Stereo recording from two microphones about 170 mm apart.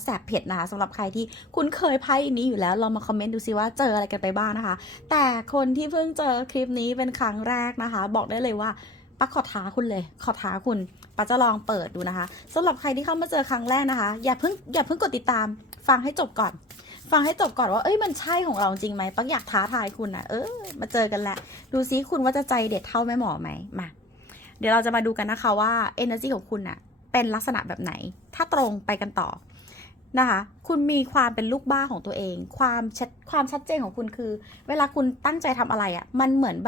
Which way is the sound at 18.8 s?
20° left (ahead or behind).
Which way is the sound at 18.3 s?
25° left (ahead or behind).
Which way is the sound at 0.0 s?
15° left (ahead or behind).